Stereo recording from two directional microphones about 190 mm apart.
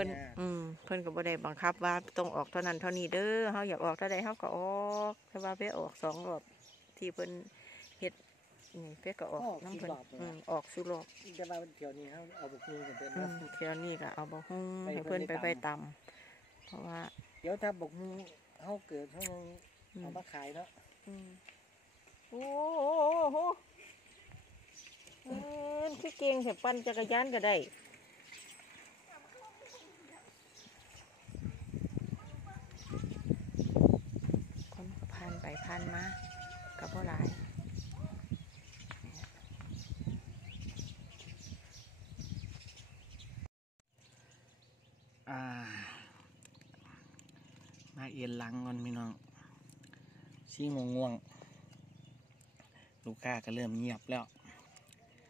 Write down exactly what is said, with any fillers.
เพิ่นอืมเพิ่นก็บ่ได้บังคับว่าต้องออกเท่านั้นเท่านี้เด้อเฮาอยากออกเท่าใดเฮาก็ออกถ้าว่าไปออกสองรอบที่เพิ่นเฮ็ดนี่เพิ่นก็ออกน้ำเพิ่นอืมออกสุรอบจะว่าเที่ยวนี้เฮาเอาบ่ฮู้กันเป็นเที่ยวนี้ก็เอาบ่ฮู้ให้เพิ่นไปไปตำเพราะว่าเดี๋ยวถ้าบ่ฮู้เฮาเกิดเฮาเอามาขายเนาะอืมโอ้โหเออคือเก่งแค่ปั่นจักรยานก็ได้คนก็ผ่านไปผ่านมากับพ่อหลายอ่ามาเอียนหลังก่อนพี่น้องชี้ง่วงๆลูกค้าก็เริ่มเงียบแล้ว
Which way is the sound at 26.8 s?
30° left (ahead or behind).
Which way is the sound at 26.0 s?
30° left (ahead or behind).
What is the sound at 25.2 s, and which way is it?
Speech, 20° left (ahead or behind).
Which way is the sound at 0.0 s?
Centre (ahead or behind).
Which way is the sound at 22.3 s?
30° left (ahead or behind).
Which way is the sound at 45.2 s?
5° left (ahead or behind).